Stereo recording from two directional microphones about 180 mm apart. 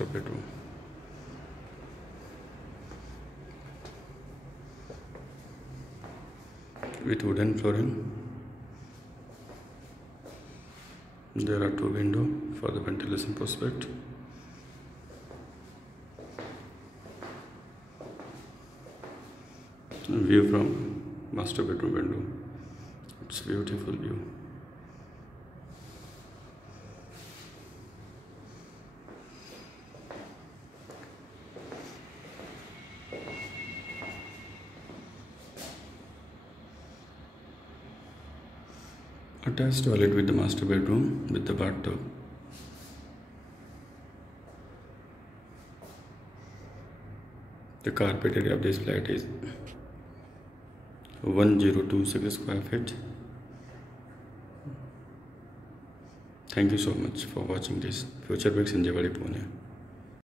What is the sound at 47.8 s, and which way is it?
A man's voice, centre (ahead or behind).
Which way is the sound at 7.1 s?
Centre (ahead or behind).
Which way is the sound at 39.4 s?
Centre (ahead or behind).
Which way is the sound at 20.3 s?
Centre (ahead or behind).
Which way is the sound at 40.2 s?
Centre (ahead or behind).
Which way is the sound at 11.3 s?
15° right (ahead or behind).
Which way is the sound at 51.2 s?
Centre (ahead or behind).